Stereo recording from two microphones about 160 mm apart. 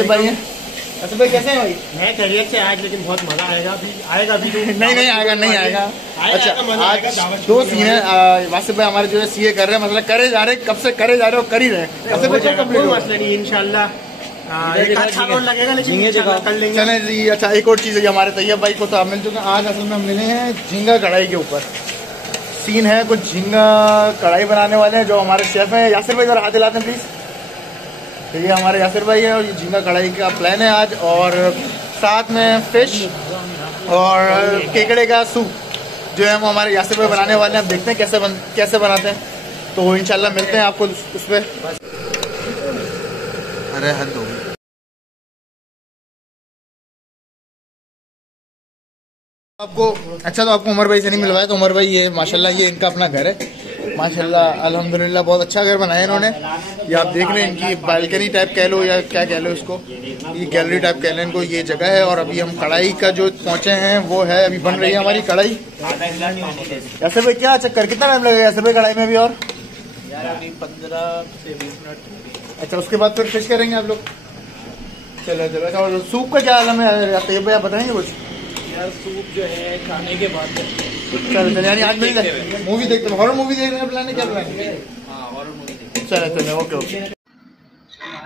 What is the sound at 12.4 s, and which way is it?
A man's voice, 30° left (ahead or behind).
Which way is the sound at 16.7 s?
5° left (ahead or behind).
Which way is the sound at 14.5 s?
15° left (ahead or behind).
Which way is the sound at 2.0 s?
25° left (ahead or behind).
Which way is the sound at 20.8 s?
Centre (ahead or behind).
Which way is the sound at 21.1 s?
10° right (ahead or behind).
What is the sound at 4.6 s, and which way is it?
Speech, 5° right (ahead or behind).